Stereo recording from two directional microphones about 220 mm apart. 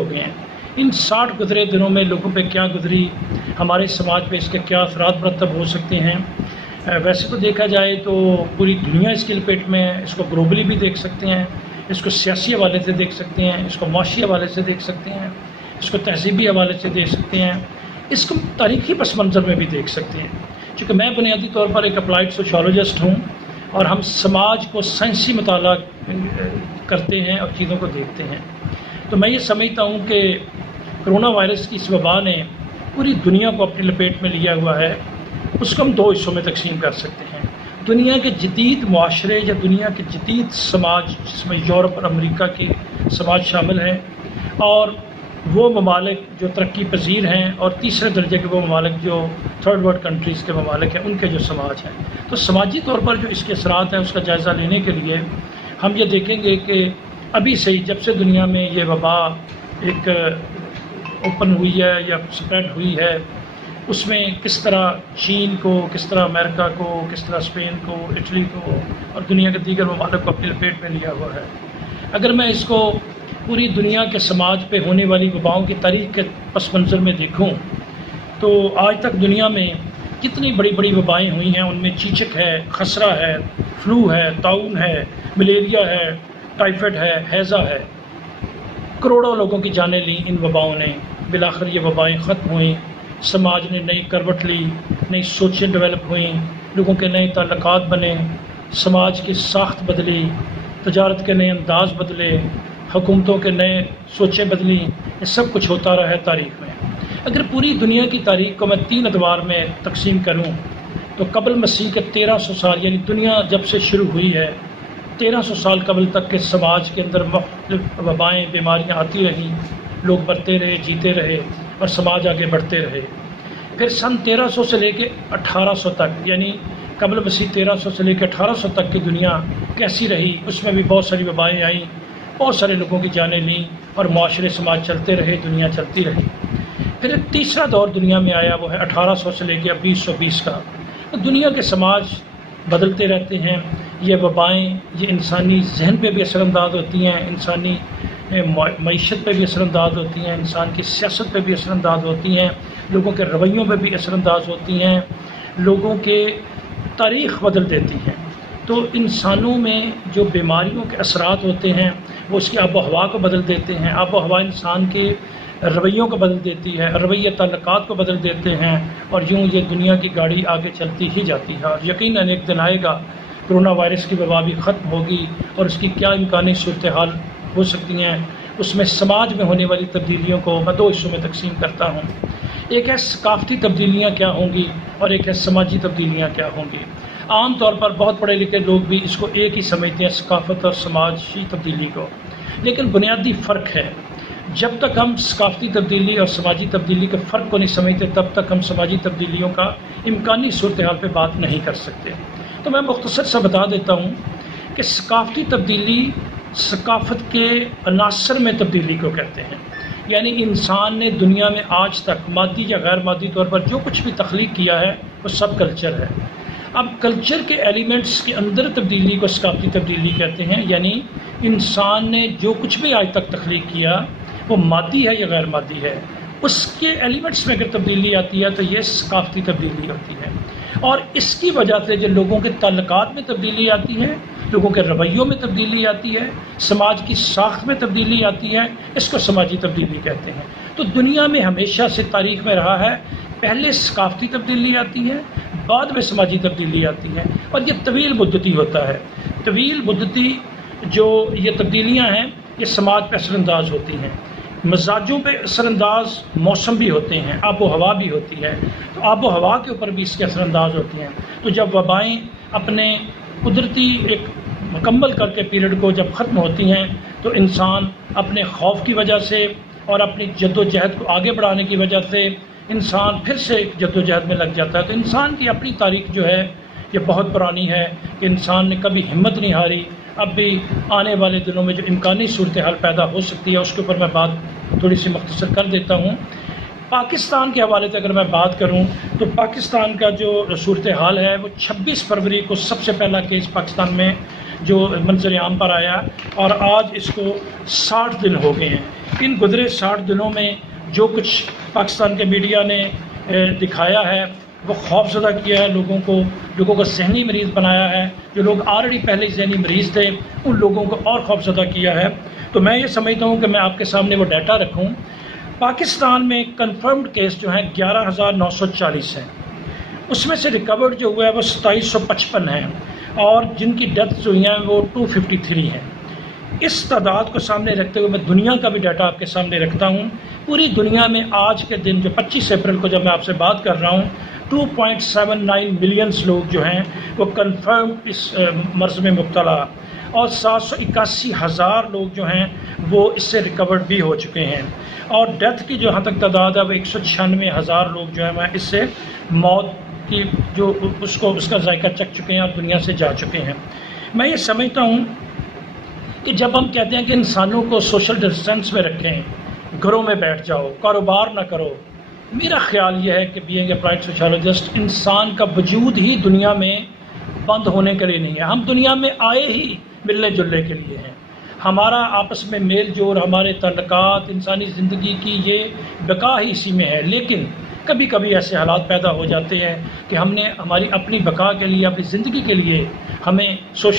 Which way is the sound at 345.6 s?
20° left (ahead or behind).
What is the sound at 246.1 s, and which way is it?
A man's voice, 20° left (ahead or behind).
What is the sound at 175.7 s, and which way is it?
A man's voice, 20° left (ahead or behind).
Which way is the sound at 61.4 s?
20° left (ahead or behind).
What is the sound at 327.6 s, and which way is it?
A man's voice, 20° left (ahead or behind).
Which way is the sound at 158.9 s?
25° left (ahead or behind).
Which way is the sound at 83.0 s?
20° left (ahead or behind).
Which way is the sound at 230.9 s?
20° left (ahead or behind).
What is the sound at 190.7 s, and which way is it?
A man's voice, 20° left (ahead or behind).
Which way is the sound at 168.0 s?
20° left (ahead or behind).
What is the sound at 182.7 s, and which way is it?
A man's voice, 25° left (ahead or behind).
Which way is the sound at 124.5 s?
25° left (ahead or behind).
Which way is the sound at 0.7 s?
25° left (ahead or behind).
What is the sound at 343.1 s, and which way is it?
A man's voice, 20° left (ahead or behind).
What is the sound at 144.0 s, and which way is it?
A man's voice, 20° left (ahead or behind).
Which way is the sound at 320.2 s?
20° left (ahead or behind).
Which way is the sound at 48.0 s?
20° left (ahead or behind).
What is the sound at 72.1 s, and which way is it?
A man's voice, 20° left (ahead or behind).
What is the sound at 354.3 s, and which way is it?
Speech, centre (ahead or behind).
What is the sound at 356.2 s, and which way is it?
A man's voice, 20° left (ahead or behind).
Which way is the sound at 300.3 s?
25° left (ahead or behind).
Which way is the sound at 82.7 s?
Centre (ahead or behind).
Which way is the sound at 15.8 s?
20° left (ahead or behind).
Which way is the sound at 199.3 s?
20° left (ahead or behind).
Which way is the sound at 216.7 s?
20° left (ahead or behind).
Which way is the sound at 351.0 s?
20° left (ahead or behind).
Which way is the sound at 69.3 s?
20° left (ahead or behind).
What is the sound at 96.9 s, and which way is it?
A man's voice, 25° left (ahead or behind).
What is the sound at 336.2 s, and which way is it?
A man's voice, 20° left (ahead or behind).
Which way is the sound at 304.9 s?
Centre (ahead or behind).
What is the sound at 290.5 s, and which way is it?
A man's voice, 20° left (ahead or behind).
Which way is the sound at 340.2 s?
20° left (ahead or behind).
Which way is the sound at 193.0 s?
20° left (ahead or behind).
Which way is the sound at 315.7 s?
15° left (ahead or behind).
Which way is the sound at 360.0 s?
20° left (ahead or behind).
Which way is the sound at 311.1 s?
20° left (ahead or behind).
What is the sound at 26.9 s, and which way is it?
A man's voice, 20° left (ahead or behind).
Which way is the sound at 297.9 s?
20° left (ahead or behind).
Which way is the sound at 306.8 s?
20° left (ahead or behind).